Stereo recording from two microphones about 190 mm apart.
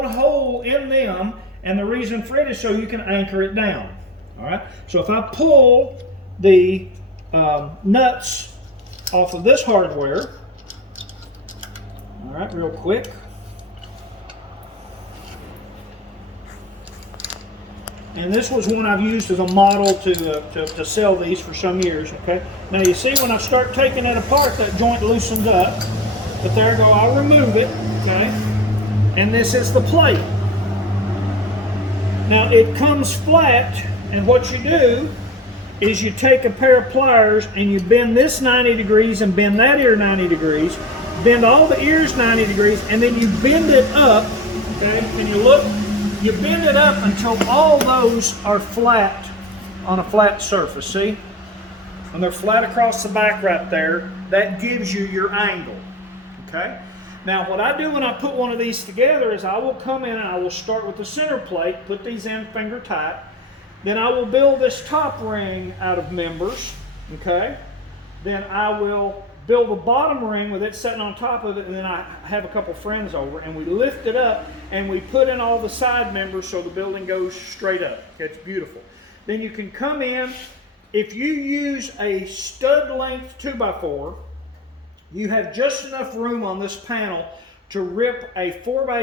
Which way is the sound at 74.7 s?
30° right (ahead or behind).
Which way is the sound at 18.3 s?
30° right (ahead or behind).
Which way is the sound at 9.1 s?
40° right (ahead or behind).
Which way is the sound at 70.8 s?
25° right (ahead or behind).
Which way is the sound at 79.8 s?
15° right (ahead or behind).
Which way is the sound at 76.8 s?
15° right (ahead or behind).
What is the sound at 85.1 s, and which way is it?
Speech, 20° right (ahead or behind).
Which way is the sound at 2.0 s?
60° right (ahead or behind).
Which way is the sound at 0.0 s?
60° right (ahead or behind).